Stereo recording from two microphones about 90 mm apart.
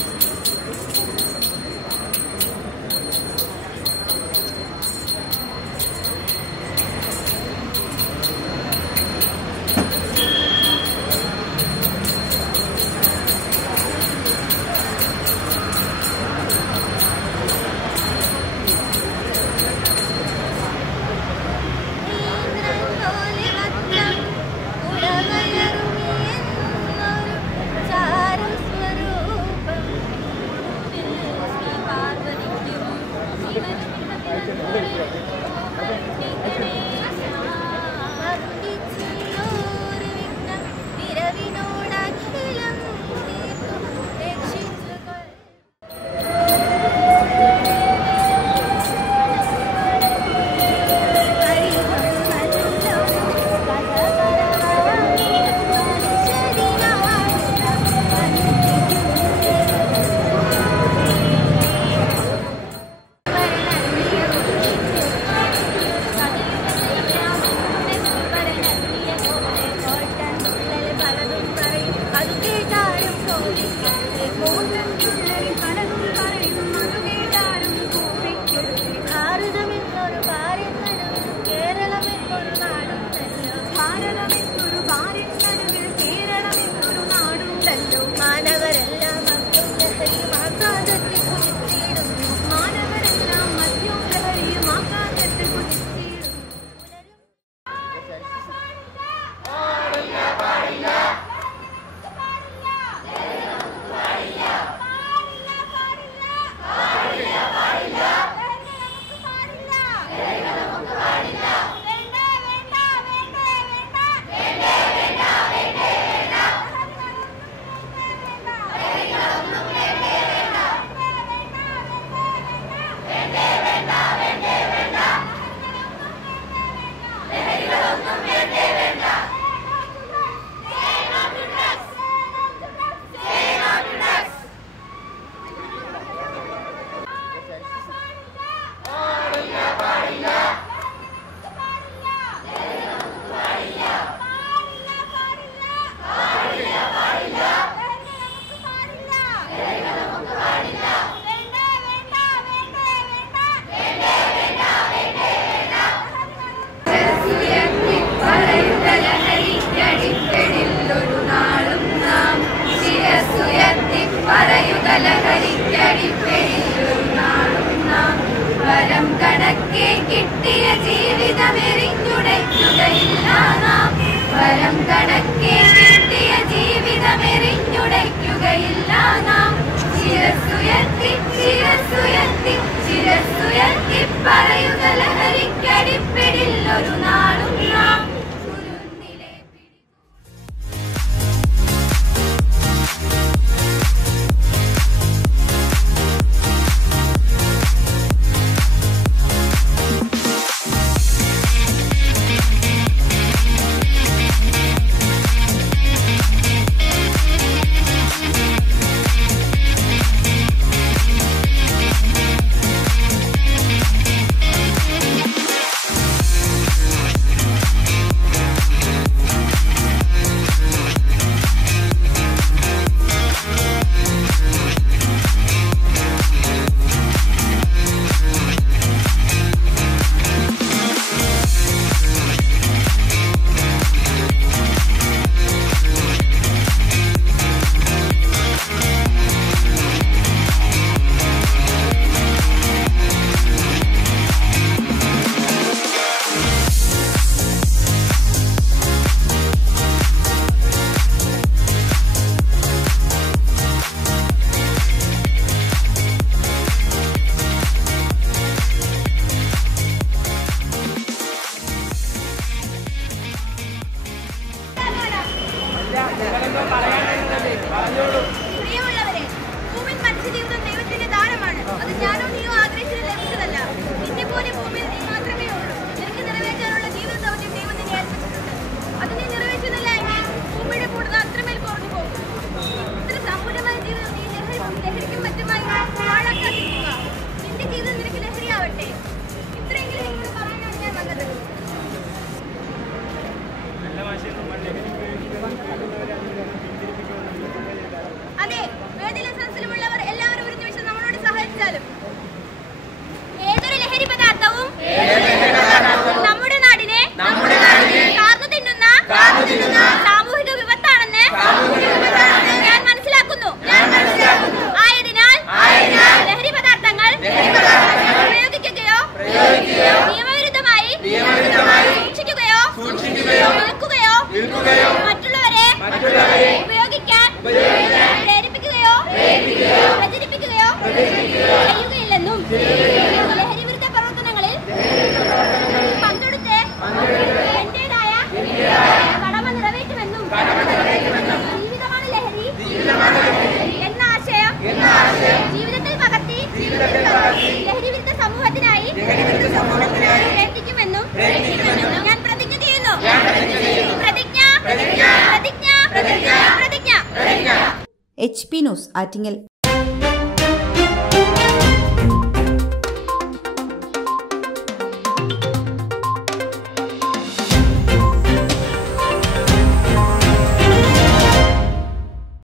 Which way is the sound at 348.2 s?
45° right (ahead or behind).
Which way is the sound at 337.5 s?
25° left (ahead or behind).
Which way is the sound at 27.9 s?
Centre (ahead or behind).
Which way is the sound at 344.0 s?
35° right (ahead or behind).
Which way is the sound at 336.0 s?
30° left (ahead or behind).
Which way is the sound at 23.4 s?
Centre (ahead or behind).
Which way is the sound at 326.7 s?
30° left (ahead or behind).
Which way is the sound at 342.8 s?
40° right (ahead or behind).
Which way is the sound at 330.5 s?
35° left (ahead or behind).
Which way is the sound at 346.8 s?
45° right (ahead or behind).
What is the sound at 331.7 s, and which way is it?
Chatter, 40° left (ahead or behind).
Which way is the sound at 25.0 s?
Centre (ahead or behind).